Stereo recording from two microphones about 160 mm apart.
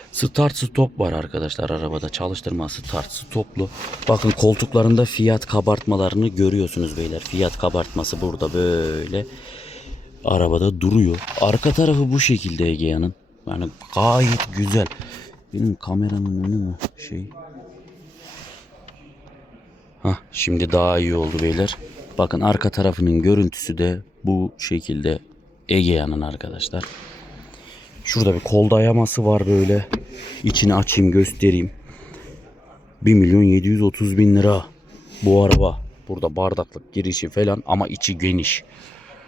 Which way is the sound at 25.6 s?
40° left (ahead or behind).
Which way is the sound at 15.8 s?
30° left (ahead or behind).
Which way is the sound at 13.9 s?
25° left (ahead or behind).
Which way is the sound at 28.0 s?
25° left (ahead or behind).